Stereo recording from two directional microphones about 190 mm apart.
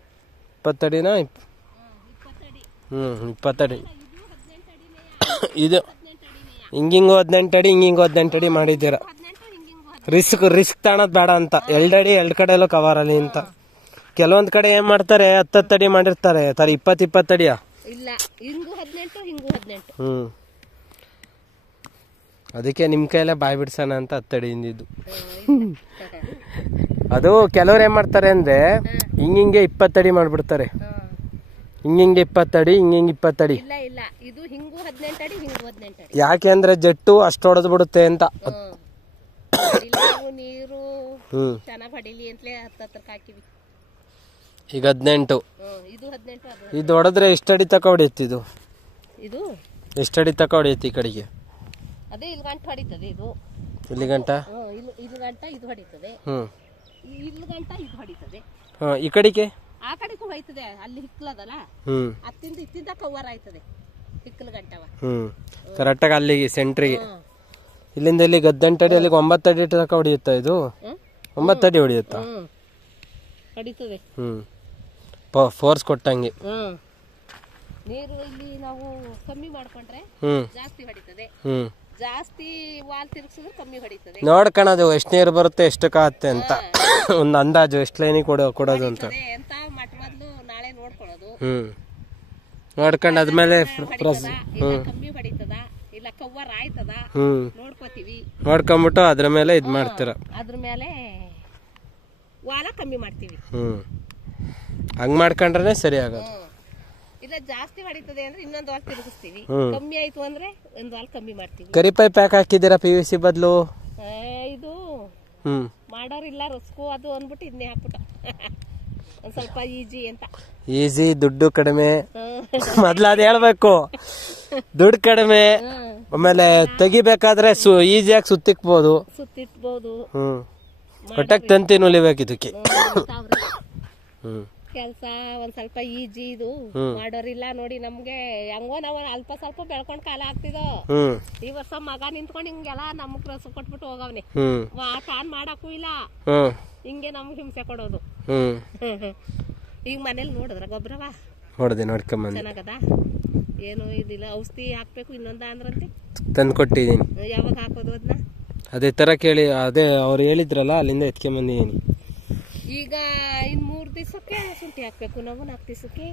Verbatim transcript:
ಇಪ್ಪತ್ತಡಿನಾ ಹ್ಞೂ ಇಪ್ಪತ್ತಡಿ ಇದು ಹಿಂಗಿಂಗು ಹದಿನೆಂಟು ಅಡಿ ಹಿಂಗಿಂಗು ಹದಿನೆಂಟು ಅಡಿ ಮಾಡಿದ್ದೀರ. ರಿಸ್ಕ್ ರಿಸ್ಕ್ ತಾಣದ್ ಬೇಡ ಅಂತ ಎರಡು ಅಡಿ ಎರಡು ಕಡೆ ಎಲ್ಲೋ ಕವರ್ ಅಲ್ಲಿ ಅಂತ. ಕೆಲವೊಂದ್ ಕಡೆ ಏನ್ ಮಾಡ್ತಾರೆ ಹತ್ತತ್ತು ಅಡಿ ಮಾಡಿರ್ತಾರೆ ತರ ಇಪ್ಪತ್ತು ಇಪ್ಪತ್ತಡಿಯ ಹ್ಮ್ ಅದಕ್ಕೆ ನಿಮ್ ಕೈಯಲ್ಲೇ ಬಾಯ್ ಬಿಡ್ಸೋಣ ಅಂತ ಹತ್ತಡಿ ಹಿಂದಿದ್ದು. ಅದು ಕೆಲವ್ರು ಏನ್ ಮಾಡ್ತಾರೆ ಅಂದ್ರೆ ಹಿಂಗಿಂಗೆ ಇಪ್ಪತ್ತಡಿ ಮಾಡ್ಬಿಡ್ತಾರೆ. ಹಿಂಗಿಂಗೆ ಇಪ್ಪತ್ತಡಿ ಹಿಂಗಿಂಗೆ ಇಪ್ಪತ್ತಡಿ ಯಾಕೆ ಅಂದ್ರೆ ಜಟ್ಟು ಅಷ್ಟು ಹೊಡೆದ್ ಬಿಡುತ್ತೆ ಅಂತ. ಈಗ ಹದಿನೆಂಟು ಇದು ಹೊಡೆದ್ರೆ ಎಷ್ಟಡಿ ತಕ ಹೊಡಿಯುತ್ತಿದ್ದು ಎಷ್ಟಡಿ ತಕ ಹೊಡಿಯುತ್ತೆ ಈ ಕಡೆಗೆ ಇಲ್ಲಿ ಗಂಟ ಹ್ಮ್ ಈ ಕಡೆಗೆ ಆ ಕಡೆಗೂ ಹೋಯ್ತದೆ ಅಲ್ಲಿ ಹಿಕ್ಕಲದಲ್ಲ ಹ್ಮ್ ಅತ್ತಿಂದ ಇತ್ತಿಂದ ಕವರ್ ಆಯ್ತದೆ ಹಿಕ್ಕಲು ಗಂಟವ ಹ್ಮ್ ಕರೆಕ್ಟಾಗಿ ಅಲ್ಲಿಗೆ ಸೆಂಟ್ರಿಗೆ ಇಲ್ಲಿಂದ ಇಲ್ಲಿ ಗದ್ದೆಂಟಡಿ ಅಲ್ಲಿಗೆ ಒಂಬತ್ತಡಿ ತನಕ ಹೊಡಿಯುತ್ತಾ ಇದು ಒಂಬತ್ತಡಿ ಹೊಡಿಯುತ್ತಾ ಹೊಡಿತದೆ ಹ್ಮ್ ಫೋರ್ಸ್ ಕೊಟ್ಟಂಗೆ ನೀರು ಇಲ್ಲಿ ನಾವು ಕಮ್ಮಿ ಮಾಡ್ಕೊಂಡ್ರೆ ಜಾಸ್ತಿ ಹೊಡಿತದೆ ಹ್ಮ್ ಜಾಸ್ತಿ ವಾಲ್ ತಿರುಗಿಸಿದ್ರೆ ಕಮ್ಮಿ ಹೊಡಿತದೆ. ನೋಡ್ಕಣದು ಎಷ್ಟು ನೀರು ಬರುತ್ತೆ ಎಷ್ಟು ಕಾಗುತ್ತೆ ಅಂತ ಒಂದು ಅಂದಾಜು ಎಷ್ಟು ಲೈನಿಗೆ ಕೊಡೋ ಕೊಡೋದು ಅಂತ ನಾಳೆ ನೋಡ್ಕೊಳ್ಳೋದು ಹ್ಮ್ ನೋಡ್ಕೊಂಡು ಅದ್ಮೇಲೆ ಕಮ್ಮಿ ಹೊಡಿತದ ಇಲ್ಲ ಕವರ್ ಆಯ್ತದ ನೋಡ್ಕೋತೀವಿ. ನೋಡ್ಕೊಂಡ್ಬಿಟ್ಟು ಅದ್ರ ಮೇಲೆ ಇದ್ ಮಾಡ್ತೀರ ಅದ್ರ ಮೇಲೆ ವಾಲ ಕಮ್ಮಿ ಮಾಡ್ತೀವಿ. ಹ್ಮ್ ಹಂಗ್ ಮಾಡ್ಕೊಂಡ್ರೆ ಸರಿ ಆಗೋದು. ಇಲ್ಲ ಜಾಸ್ತಿ ಹೊಡಿತದೆ ಅಂದ್ರೆ ಇನ್ನೊಂದು ವಾಲ್ ತಿರುಗಿಸ್ತೀವಿ. ಕಮ್ಮಿ ಆಯ್ತು ಅಂದ್ರೆ ಒಂದ್ ವಾಲ್ ಕಮ್ಮಿ ಮಾಡ್ತೀವಿ. ಕರಿ ಪೈಪ್ ಪ್ಯಾಕ್ ಹಾಕಿದ್ದೀರಾ ಪಿ ವಿ ಸಿ ಬದಲು? ಇದು ಹ್ಮ್ ಮಾಡೋರಿಲ್ಲ ರಸ್ಕು ಅದು ಅಂದ್ಬಿಟ್ಟು ಇದನ್ನೇ ಹಾಕ್ಬಿಟ್ಟು ಒಂದ್ ಸ್ವಲ್ಪ ಈಜಿ ಅಂತ. ಈಜಿ ದುಡ್ಡು ಕಡಿಮೆ ಮೊದ್ಲ ಅದ್ ಹೇಳ್ಬೇಕು. ದುಡ್ಡು ಕಡಿಮೆ ಆಮೇಲೆ ತೆಗಿಬೇಕಾದ್ರೆ ಈಸಿಯಾಗಿ ಸುತ್ತಿಕ್ಬೋದು ಸುತ್ತಿಟ್ಬೋದು. ಹ್ಮ್ ಒಟ್ಟಾಗಿ ತಂತಿ ನುಲಿಬೇಕು ಇದಕ್ಕೆ. ಹ್ಮ್ ಕೆಲ್ಸ ಒಂದ್ ಸ್ವಲ್ಪ ಈಜಿ ಇದು ಮಾಡೋರಿಲ್ಲ ನೋಡಿ. ನಮ್ಗೆ ಹೆಂಗೋ ನಾವ್ ಅಲ್ಪ ಸ್ವಲ್ಪ ಬೆಳ್ಕೊಂಡ್ ಕಾಲ ಆಗ್ತಿದೋ ಈ ವರ್ಷ ಮಗ ನಿಂತ್ಕೊಂಡ್ ಹಿಂಗೆಲ್ಲ ನಮಗ್ ರಸ ಕೊಟ್ಬಿಟ್ಟು ಹೋಗವ್ನೆ ತಾನ್ ಮಾಡಕ್ಕೂ ಇಲ್ಲ ಹಿಂಗೆ ನಮ್ಗೆ ಹಿಂಸೆ ಕೊಡೋದು. ಈಗ ಮನೇಲಿ ನೋಡಿದ್ರ ಗೊಬ್ಬರವ ನೋಡದೆ ನೋಡ್ಕೊಂಡ್ ಚೆನ್ನಾಗದ ಏನು ಇದಿಲ್ಲ ಔಷಧಿ ಹಾಕ್ಬೇಕು ಇನ್ನೊಂದ ಅಂದ್ರಂತೆ ತಂದ್ ಕೊಟ್ಟಿದೀನಿ. ಯಾವಾಗ ಹಾಕೋದು ಅದನ್ನ ಅದೇ ತರ ಕೇಳಿ ಅದೇ ಅವ್ರು ಹೇಳಿದ್ರಲ್ಲ ಅಲ್ಲಿಂದ ಎತ್ಕೊಂಡ್ ಬಂದಿದೀನಿ. ಈಗ ಇನ್ ಮೂರ್ ದಿವಸಕ್ಕೆ ಶುಂಠಿ ಹಾಕ್ಬೇಕು ನಾವು ನಾಲ್ಕು ದಿವಸಕ್ಕೆ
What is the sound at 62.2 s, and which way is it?
Speech, 60° right (ahead or behind).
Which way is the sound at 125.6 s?
30° left (ahead or behind).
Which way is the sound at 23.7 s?
Centre (ahead or behind).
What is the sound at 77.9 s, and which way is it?
Speech, 50° left (ahead or behind).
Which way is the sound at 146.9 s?
35° left (ahead or behind).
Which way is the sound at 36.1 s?
10° left (ahead or behind).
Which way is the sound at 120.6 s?
5° left (ahead or behind).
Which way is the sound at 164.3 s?
35° left (ahead or behind).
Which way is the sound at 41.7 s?
60° left (ahead or behind).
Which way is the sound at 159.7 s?
25° left (ahead or behind).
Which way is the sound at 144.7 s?
35° left (ahead or behind).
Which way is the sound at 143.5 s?
30° left (ahead or behind).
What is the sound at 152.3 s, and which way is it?
Speech, 35° left (ahead or behind).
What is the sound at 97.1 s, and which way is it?
Speech, 25° left (ahead or behind).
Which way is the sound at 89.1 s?
60° left (ahead or behind).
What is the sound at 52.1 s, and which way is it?
Speech, 45° left (ahead or behind).